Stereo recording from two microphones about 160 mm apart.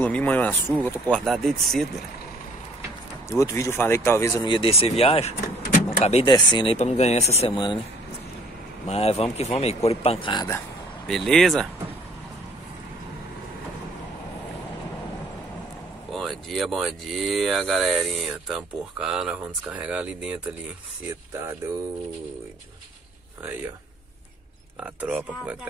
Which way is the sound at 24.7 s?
10° right (ahead or behind).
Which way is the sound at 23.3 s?
10° right (ahead or behind).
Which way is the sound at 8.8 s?
40° left (ahead or behind).